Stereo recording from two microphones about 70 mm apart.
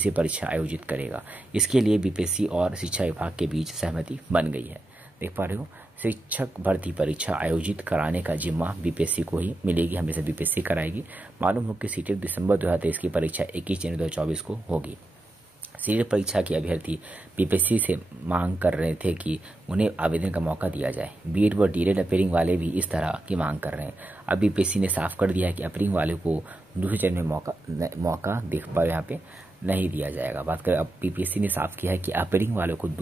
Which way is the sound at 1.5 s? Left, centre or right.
Centre.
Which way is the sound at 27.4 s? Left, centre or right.
Right.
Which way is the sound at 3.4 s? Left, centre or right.
Centre.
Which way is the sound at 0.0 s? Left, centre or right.
Centre.